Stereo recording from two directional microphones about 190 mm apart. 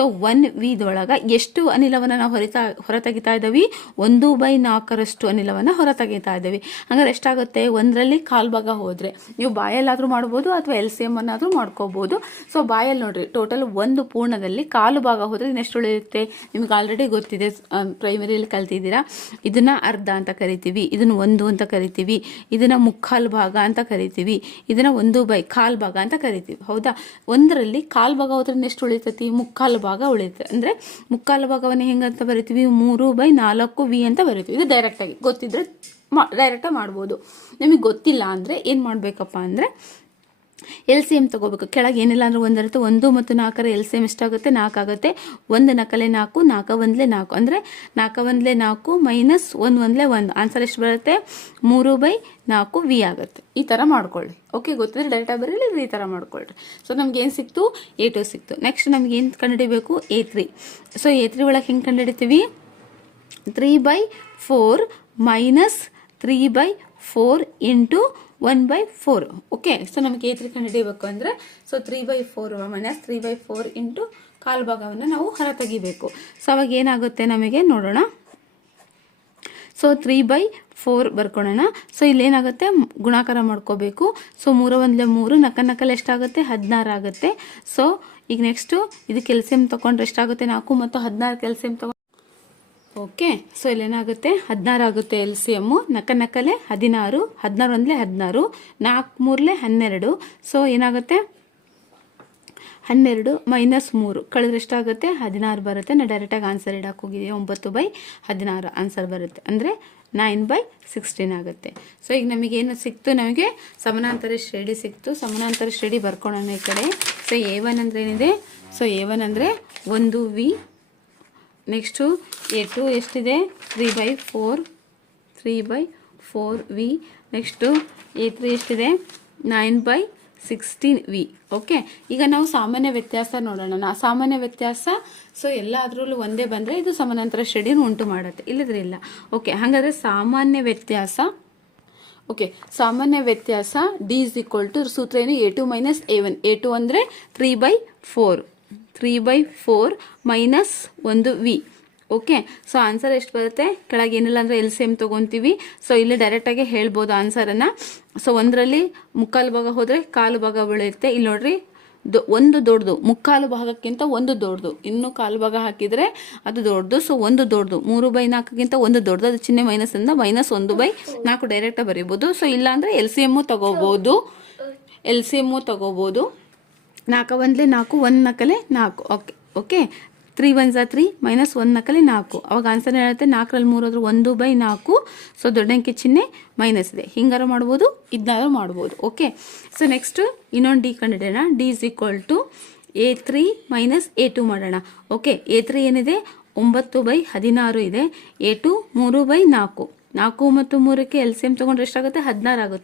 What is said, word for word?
One ವಿದೊಳಗೆ ಎಷ್ಟು ಅನಿಲವನ್ನು ನಾವು ಹೊರತಾ ಹೊರತೆಗಿತಾ ಇದ್ದೀವಿ ಒಂದು ಬೈ ನಾಲ್ಕರಷ್ಟು ಅನಿಲವನ್ನು ಹೊರತೆಗಿತಾ ಇದ್ದೀವಿ. ಹಂಗಾರೆ ಎಷ್ಟಾಗುತ್ತೆ, ಒಂದರಲ್ಲಿ ಕಾಲು ಭಾಗ ಹೋದರೆ ನೀವು ಬಾಯಲ್ಲಾದರೂ ಮಾಡ್ಬೋದು ಅಥವಾ ಎಲ್ ಸಿ ಎಮ್ ಅನ್ನಾದರೂ ಮಾಡ್ಕೋಬೋದು. ಸೊ ಬಾಯಲ್ಲಿ ನೋಡ್ರಿ ಟೋಟಲ್ ಒಂದು ಪೂರ್ಣದಲ್ಲಿ ಕಾಲು ಭಾಗ ಹೋದರೆ ಇನ್ನೆಷ್ಟು ಉಳಿಯುತ್ತೆ, ನಿಮ್ಗೆ ಆಲ್ರೆಡಿ ಗೊತ್ತಿದೆ, ಪ್ರೈಮರಿಯಲ್ಲಿ ಕಲ್ತಿದ್ದೀರಾ. ಇದನ್ನು ಅರ್ಧ ಅಂತ ಕರಿತೀವಿ, ಇದನ್ನು ಒಂದು ಅಂತ ಕರಿತೀವಿ, ಇದನ್ನು ಮುಕ್ಕಾಲು ಭಾಗ ಅಂತ ಕರಿತೀವಿ, ಇದನ್ನು ಒಂದು ಬೈ ಕಾಲು ಭಾಗ ಅಂತ ಕರಿತೀವಿ. ಹೌದಾ, ಒಂದರಲ್ಲಿ ಕಾಲು ಭಾಗ ಹೋದ್ರೆ ಎಷ್ಟು ಉಳಿತೈತಿ, ಮುಕ್ಕಾಲು ಭಾಗ ಉಳಿಯುತ್ತೆ. ಅಂದರೆ ಮುಕ್ಕಾಲು ಭಾಗವನ್ನು ಹೆಂಗಂತ ಬರಿತೀವಿ, ಮೂರು ಬೈ ನಾಲ್ಕು ವಿ ಅಂತ ಬರಿತೀವಿ. ಇದು ಡೈರೆಕ್ಟಾಗಿ ಗೊತ್ತಿದ್ರೆ ಮಾ ಡೈರೆಕ್ಟಾಗಿ ಮಾಡ್ಬೋದು. ನಿಮಗೆ ಗೊತ್ತಿಲ್ಲ ಅಂದರೆ ಏನು ಮಾಡಬೇಕಪ್ಪ ಅಂದರೆ ಎಲ್ ಸಿ ಎಮ್ ತೊಗೋಬೇಕು. ಕೆಳಗೆ ಏನಿಲ್ಲ ಅಂದರೆ ಒಂದಿರುತ್ತೆ, ಒಂದು ಮತ್ತು ನಾಲ್ಕರ ಎಲ್ ಸಿ ಎಮ್ ಎಷ್ಟಾಗುತ್ತೆ, ನಾಲ್ಕು ಆಗುತ್ತೆ. ಒಂದು ನಕಲೆ ನಾಲ್ಕು, ನಾಲ್ಕು ಒಂದಲೇ ನಾಲ್ಕು, ಅಂದರೆ ನಾಲ್ಕು ಒಂದಲೇ ನಾಲ್ಕು ಮೈನಸ್ ಒಂದು ಒಂದಲೇ ಒಂದು, ಆನ್ಸರ್ ಎಷ್ಟು ಬರುತ್ತೆ, ಮೂರು ಬೈ ನಾಲ್ಕು ವಿ ಆಗುತ್ತೆ. ಈ ಥರ ಮಾಡ್ಕೊಳ್ಳಿ. ಓಕೆ, ಗೊತ್ತಿದ್ರೆ ಡೈರೆಕ್ಟಾಗಿ ಬರೀಲಿ, ಈ ಥರ ಮಾಡ್ಕೊಳ್ರಿ. ಸೊ ನಮ್ಗೆ ಏನು ಸಿಕ್ತು, ಎ ಟು ಸಿಕ್ತು. ನೆಕ್ಸ್ಟ್ ನಮ್ಗೆ ಏನು ಕಂಡುಹಿಡಿಬೇಕು, A three. So A three ಒಳಗೆ ಹೆಂಗೆ ಕಂಡುಹಿಡಿತೀವಿ, three by four minus three by four into one by four. Okay, so ನಮಗೆ ಎ ತ್ರೀ ಕಂಡುಹಿಡಿಯಬೇಕು ಅಂದರೆ so three by four minus three by four into ಕಾಲು ಭಾಗವನ್ನು ನಾವು ಹೊರ ತೆಗಿಬೇಕು. ಸೊ ಅವಾಗ ಏನಾಗುತ್ತೆ ನಮಗೆ ನೋಡೋಣ. So three by four ಬರ್ಕೊಳ್ಳೋಣ. So ಇಲ್ಲೇನಾಗುತ್ತೆ, ಗುಣಾಕಾರ ಮಾಡ್ಕೋಬೇಕು. ಸೊ ಮೂರು ಒಂದಲೇ ಮೂರು, ನಕ್ಕ ನಕ್ಕಲ್ಲಿ ಎಷ್ಟಾಗುತ್ತೆ, ಹದಿನಾರು ಆಗುತ್ತೆ. ಸೊ ಈಗ ನೆಕ್ಸ್ಟು ಇದು ಕೆಲ್ಸಿಯಂ ತೊಗೊಂಡ್ರೆ ಎಷ್ಟಾಗುತ್ತೆ, ನಾಲ್ಕು ಮತ್ತು ಹದಿನಾರು ಕೆಲ್ಸಿಯಂ ತೊಗೊಂಡು ಓಕೆ. ಸೊ ಇಲ್ಲೇನಾಗುತ್ತೆ, ಹದಿನಾರು ಆಗುತ್ತೆ ಎಲ್ ಸಿ ಎಮ್ಮು, ನಕ್ಕ ನಕ್ಕಲೆ ಹದಿನಾರು, ಹದಿನಾರು ಒಂದಲೇ ಹದಿನಾರು, ನಾಲ್ಕು ಮೂರಲೆ ಹನ್ನೆರಡು. ಸೊ ಏನಾಗುತ್ತೆ, ಹನ್ನೆರಡು ಮೈನಸ್ ಮೂರು ಕಳೆದ್ರೆ ಎಷ್ಟಾಗುತ್ತೆ, ಹದಿನಾರು ಬರುತ್ತೆ. ನಾನು ಡೈರೆಕ್ಟಾಗಿ ಆನ್ಸರ್ ಇಡಕ್ಕೆ ಹೋಗಿದ್ದೀವಿ, ಒಂಬತ್ತು ಬೈ ಹದಿನಾರು ಆನ್ಸರ್ ಬರುತ್ತೆ. ಅಂದರೆ ನೈನ್ ಬೈ ಸಿಕ್ಸ್ಟೀನ್ ಆಗುತ್ತೆ. ಸೊ ಈಗ ನಮಗೇನು ಸಿಕ್ತು, ನಮಗೆ ಸಮಾನಾಂತರ ಶ್ರೇಣಿ ಸಿಕ್ತು. ಸಮಾನಾಂತರ ಶ್ರೇಣಿ ಬರ್ಕೊಳ್ಳೋಣ ಈ ಕಡೆ. ಸೊ ಎ ಒನ್ ಅಂದರೆ ಏನಿದೆ, ಸೊ ಎ ಒನ್ ಅಂದರೆ ಒಂದು ವಿ. ನೆಕ್ಸ್ಟು ಎ ಟು ಎಷ್ಟಿದೆ, three by four three by four V. Next A three ಎಷ್ಟಿದೆ, nine by sixteen V. Okay, ಈಗ ನಾವು ಸಾಮಾನ್ಯ ವ್ಯತ್ಯಾಸ ನೋಡೋಣ. ನಾ ಸಾಮಾನ್ಯ ವ್ಯತ್ಯಾಸ ಸೊ ಎಲ್ಲಾದ್ರಲ್ಲೂ ಒಂದೇ ಬಂದರೆ ಇದು ಸಮಾನಾಂತರ ಶ್ರೇಣಿಯನ್ನು ಉಂಟು ಮಾಡುತ್ತೆ, ಇಲ್ಲದ್ರೆ ಇಲ್ಲ. ಓಕೆ, ಹಾಗಾದರೆ ಸಾಮಾನ್ಯ ವ್ಯತ್ಯಾಸ ಓಕೆ ಸಾಮಾನ್ಯ ವ್ಯತ್ಯಾಸ ಡಿ ಇಸ್ ಈಕ್ವಲ್ ಟು ಸೂತ್ರ ಏನು, A to minus A one. A to ಅಂದರೆ three by four three by four minus ಒಂದು ವಿ. ಓಕೆ, ಸೊ ಆನ್ಸರ್ ಎಷ್ಟು ಬರುತ್ತೆ, ಕೆಳಗೆ ಏನಿಲ್ಲ ಅಂದರೆ ಎಲ್ ಸಿ ಎಮ್ ತೊಗೊತೀವಿ. ಸೊ ಇಲ್ಲಿ ಡೈರೆಕ್ಟಾಗಿ ಹೇಳ್ಬೋದು ಆನ್ಸರನ್ನು. ಸೊ ಒಂದರಲ್ಲಿ ಮುಕ್ಕಾಲು ಭಾಗ ಹೋದರೆ ಕಾಲು ಭಾಗ ಉಳಿಯುತ್ತೆ. ಇಲ್ಲಿ ನೋಡ್ರಿ, ದೊ ಒಂದು ದೊಡ್ಡದು, ಮುಕ್ಕಾಲು ಭಾಗಕ್ಕಿಂತ ಒಂದು ದೊಡ್ಡದು, ಇನ್ನೂ ಕಾಲು ಭಾಗ ಹಾಕಿದರೆ ಅದು ದೊಡ್ಡದು. ಸೊ ಒಂದು ದೊಡ್ಡದು, ಮೂರು ಬೈ ನಾಲ್ಕಕ್ಕಿಂತ ಒಂದು ದೊಡ್ಡದು, ಅದು ಚಿಹ್ನೆ ಮೈನಸ್ ಇಂದ ಮೈನಸ್ ಒಂದು ಬೈ ನಾಲ್ಕು ಡೈರೆಕ್ಟಾಗಿ ಬರೀಬೋದು. ಸೊ ಇಲ್ಲಾಂದರೆ ಎಲ್ ಸಿ ಎಮ್ಮು ತಗೋಬೋದು, ಎಲ್ ಸಿ ಎಮ್ಮು ತಗೋಬೋದು. ನಾಲ್ಕು ಒಂದಲೇ ನಾಲ್ಕು, ಒಂದು ನಕಲೆ ನಾಲ್ಕು. Okay okay three one Jha three minus ಒಂದು ನಕಲೆ ನಾಲ್ಕು. ಅವಾಗ ಆನ್ಸರ್ ಹೇಳುತ್ತೆ, ನಾಲ್ಕರಲ್ಲಿ ಮೂರು ಆದರೂ ಒಂದು ಬೈ ನಾಲ್ಕು. ಸೊ ದೊಡ್ಡ ಅಂಕಿ ಚಿಹ್ನೆ ಮೈನಸ್ ಇದೆ, ಹಿಂಗಾರು ಮಾಡ್ಬೋದು, ಇದನ್ನಾರು ಮಾಡ್ಬೋದು. ಓಕೆ, ಸೊ ನೆಕ್ಸ್ಟು ಇನ್ನೊಂದು D ಕಂಡಿಡೋಣ. D is equal to A three minus A to ಮಾಡೋಣ. ಓಕೆ, ಎ ತ್ರೀ ಏನಿದೆ, ಒಂಬತ್ತು ಬೈ ಹದಿನಾರು ಇದೆ. ಎ ಟು ಮೂರು ಬೈ ನಾಲ್ಕು, ನಾಲ್ಕು ಮತ್ತು ಮೂರಕ್ಕೆ ಎಲ್ ಸಿ ಎಮ್ ತೊಗೊಂಡ್ರೆ ಎಷ್ಟಾಗುತ್ತೆ, ಹದಿನಾರು ಆಗುತ್ತೆ.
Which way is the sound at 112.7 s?
45° left (ahead or behind).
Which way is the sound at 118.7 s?
35° left (ahead or behind).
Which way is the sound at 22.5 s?
50° left (ahead or behind).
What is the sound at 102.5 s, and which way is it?
Speech, 40° left (ahead or behind).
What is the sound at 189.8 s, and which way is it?
A woman's voice, 55° left (ahead or behind).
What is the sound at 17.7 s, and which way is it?
Speech, 25° left (ahead or behind).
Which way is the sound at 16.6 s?
30° left (ahead or behind).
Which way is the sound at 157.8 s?
60° left (ahead or behind).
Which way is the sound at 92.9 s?
35° left (ahead or behind).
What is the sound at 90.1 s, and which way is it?
Speech, 40° left (ahead or behind).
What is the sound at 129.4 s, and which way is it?
A woman's voice, 55° left (ahead or behind).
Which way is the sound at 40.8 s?
40° left (ahead or behind).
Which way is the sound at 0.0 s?
45° left (ahead or behind).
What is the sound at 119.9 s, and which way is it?
Speech, 55° left (ahead or behind).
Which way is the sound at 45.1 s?
50° left (ahead or behind).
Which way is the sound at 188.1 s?
35° left (ahead or behind).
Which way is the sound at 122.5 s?
30° left (ahead or behind).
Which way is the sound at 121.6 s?
60° left (ahead or behind).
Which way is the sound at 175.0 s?
30° left (ahead or behind).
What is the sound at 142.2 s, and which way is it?
A woman's voice, 20° left (ahead or behind).